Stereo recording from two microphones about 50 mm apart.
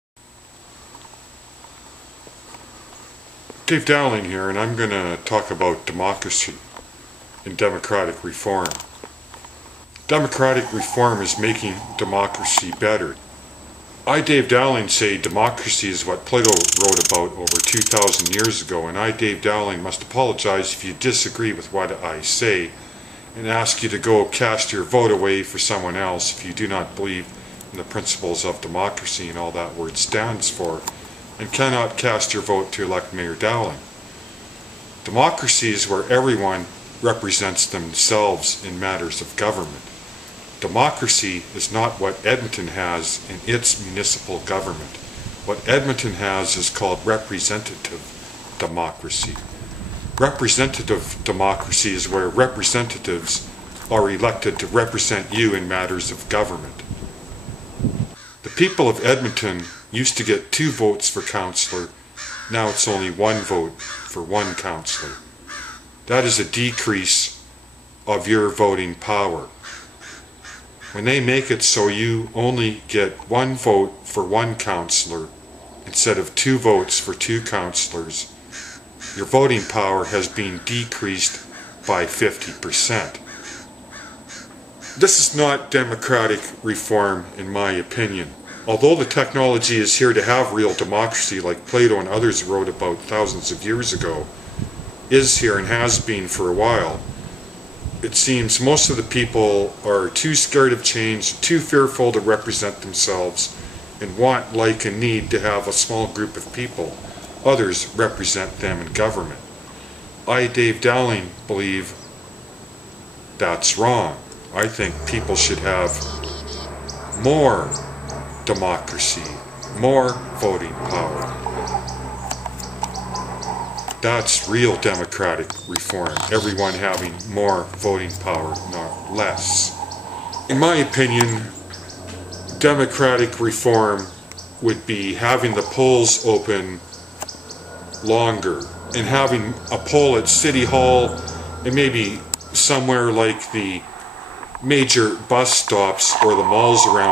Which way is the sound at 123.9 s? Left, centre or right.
Centre.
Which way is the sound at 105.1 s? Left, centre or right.
Centre.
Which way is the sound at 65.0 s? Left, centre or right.
Left.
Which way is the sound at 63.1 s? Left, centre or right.
Centre.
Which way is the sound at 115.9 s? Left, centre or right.
Centre.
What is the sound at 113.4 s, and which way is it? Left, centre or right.
Speech, centre.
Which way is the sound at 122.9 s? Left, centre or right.
Centre.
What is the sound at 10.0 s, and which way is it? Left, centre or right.
Speech, centre.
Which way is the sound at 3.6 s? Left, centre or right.
Centre.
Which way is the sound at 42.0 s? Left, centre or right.
Centre.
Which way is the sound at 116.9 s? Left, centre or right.
Centre.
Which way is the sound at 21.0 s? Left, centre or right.
Centre.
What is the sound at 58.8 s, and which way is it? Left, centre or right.
Speech, centre.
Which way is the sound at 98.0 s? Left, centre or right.
Centre.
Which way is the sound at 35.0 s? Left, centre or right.
Centre.